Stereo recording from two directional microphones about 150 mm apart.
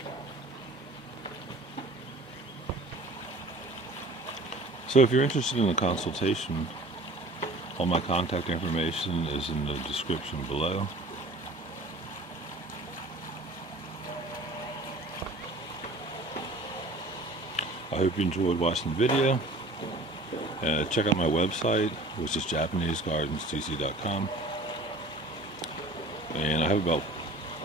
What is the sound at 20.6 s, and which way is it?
Speech, 55° left (ahead or behind).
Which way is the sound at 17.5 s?
50° left (ahead or behind).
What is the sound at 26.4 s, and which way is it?
Speech, 55° left (ahead or behind).